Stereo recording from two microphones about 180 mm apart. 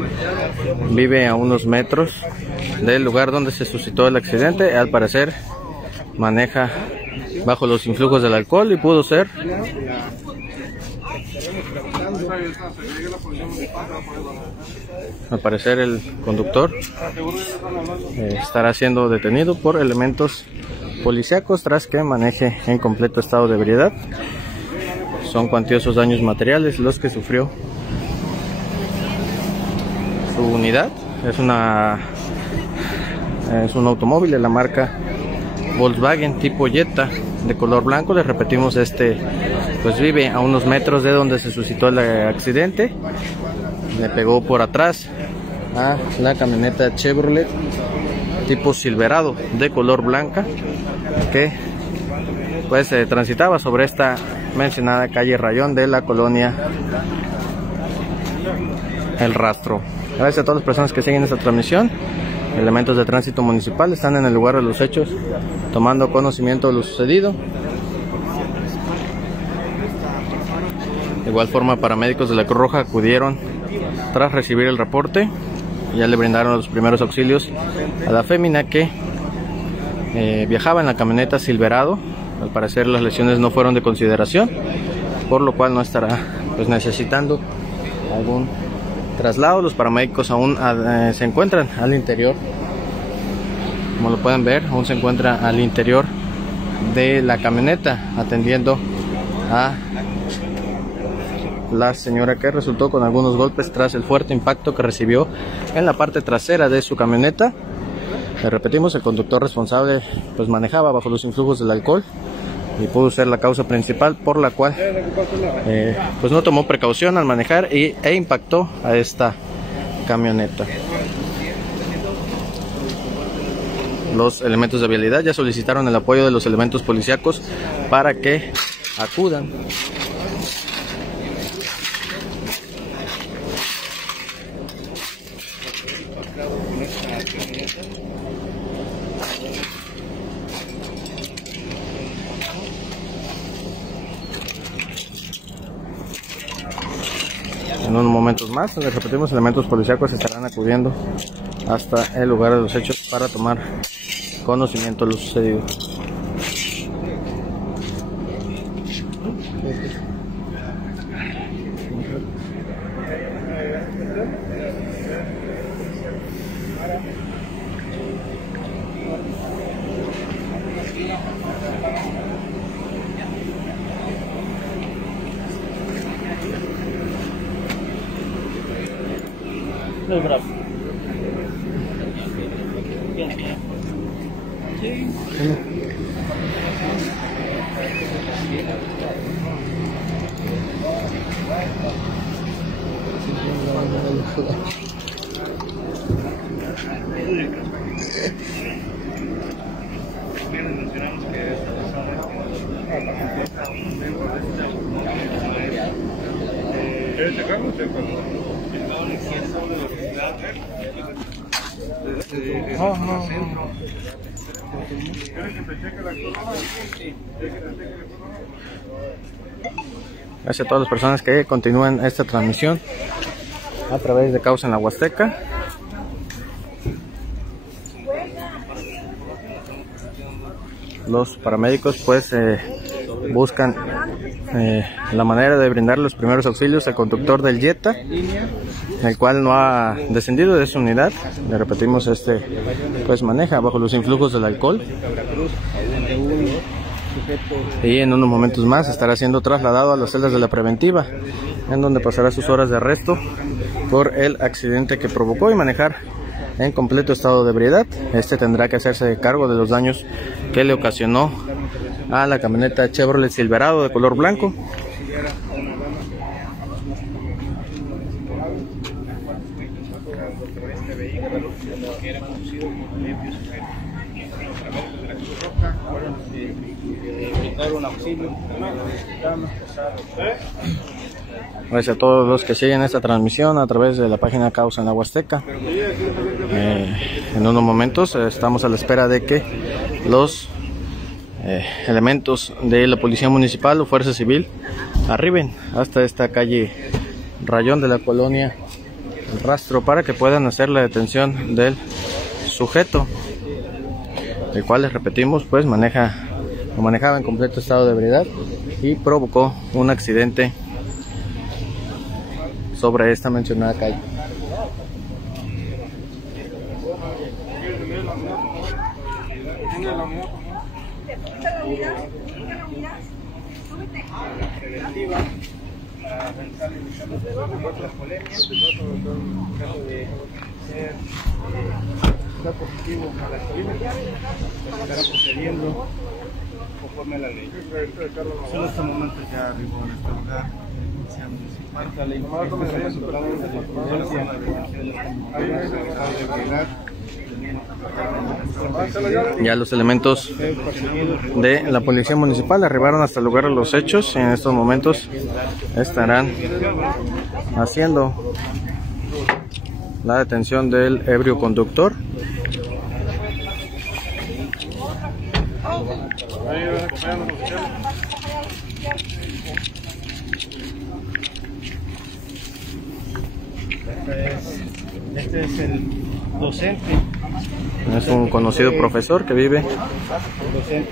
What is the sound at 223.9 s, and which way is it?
Speech, 15° left (ahead or behind).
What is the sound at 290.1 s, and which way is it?
Speech, centre (ahead or behind).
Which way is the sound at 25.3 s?
Centre (ahead or behind).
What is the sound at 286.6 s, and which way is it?
Speech, centre (ahead or behind).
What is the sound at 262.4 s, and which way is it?
Speech, 20° left (ahead or behind).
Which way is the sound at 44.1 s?
15° right (ahead or behind).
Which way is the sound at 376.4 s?
60° right (ahead or behind).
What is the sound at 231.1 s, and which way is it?
Speech, 10° right (ahead or behind).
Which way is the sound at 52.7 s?
5° right (ahead or behind).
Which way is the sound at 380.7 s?
35° right (ahead or behind).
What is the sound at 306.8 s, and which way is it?
Speech, 15° left (ahead or behind).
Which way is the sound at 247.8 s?
5° right (ahead or behind).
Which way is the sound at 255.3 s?
15° right (ahead or behind).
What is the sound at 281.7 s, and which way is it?
Speech, 5° right (ahead or behind).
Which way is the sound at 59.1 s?
5° right (ahead or behind).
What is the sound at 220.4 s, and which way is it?
Speech, centre (ahead or behind).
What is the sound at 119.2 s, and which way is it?
A man's voice, 5° right (ahead or behind).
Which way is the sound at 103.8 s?
5° right (ahead or behind).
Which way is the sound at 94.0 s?
Centre (ahead or behind).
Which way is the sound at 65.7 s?
10° right (ahead or behind).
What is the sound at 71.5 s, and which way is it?
Speech, centre (ahead or behind).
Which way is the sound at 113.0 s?
15° right (ahead or behind).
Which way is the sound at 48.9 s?
5° left (ahead or behind).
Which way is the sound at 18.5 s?
5° right (ahead or behind).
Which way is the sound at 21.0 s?
25° right (ahead or behind).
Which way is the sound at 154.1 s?
10° right (ahead or behind).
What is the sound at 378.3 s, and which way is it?
Speech, 10° left (ahead or behind).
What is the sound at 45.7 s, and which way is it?
Speech, 25° left (ahead or behind).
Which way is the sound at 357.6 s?
10° left (ahead or behind).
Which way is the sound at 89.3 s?
15° left (ahead or behind).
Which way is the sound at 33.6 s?
10° right (ahead or behind).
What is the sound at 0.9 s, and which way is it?
Speech, 10° right (ahead or behind).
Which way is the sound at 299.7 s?
5° left (ahead or behind).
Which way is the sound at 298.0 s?
25° left (ahead or behind).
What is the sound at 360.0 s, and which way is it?
Speech, 5° left (ahead or behind).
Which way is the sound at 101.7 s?
15° right (ahead or behind).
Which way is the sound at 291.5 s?
Centre (ahead or behind).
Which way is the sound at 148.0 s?
5° right (ahead or behind).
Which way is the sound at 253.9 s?
25° right (ahead or behind).